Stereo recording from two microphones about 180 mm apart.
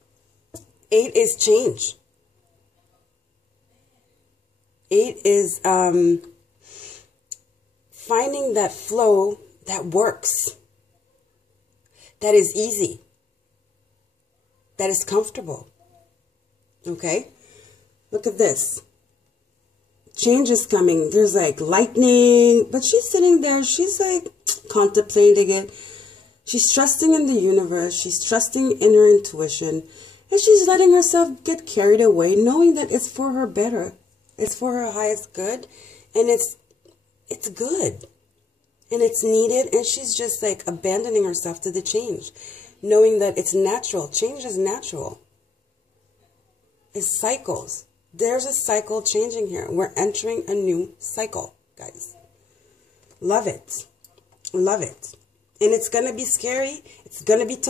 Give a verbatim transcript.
Eight is change. Eight is um, finding that flow that works, that is easy, that is comfortable. Okay? Look at this. Change is coming. There's like lightning, but she's sitting there. She's like contemplating it. She's trusting in the universe. She's trusting in her intuition. And she's letting herself get carried away, knowing that it's for her better. It's for her highest good. And it's, it's good. And it's needed. And she's just like abandoning herself to the change, knowing that it's natural. Change is natural. It's cycles. There's a cycle changing here. We're entering a new cycle, guys. Love it. Love it. And it's going to be scary. It's going to be tough.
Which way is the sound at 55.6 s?
10° right (ahead or behind).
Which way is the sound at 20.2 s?
30° right (ahead or behind).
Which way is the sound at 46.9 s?
5° right (ahead or behind).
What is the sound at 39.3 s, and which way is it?
Speech, 5° right (ahead or behind).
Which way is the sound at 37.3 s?
10° right (ahead or behind).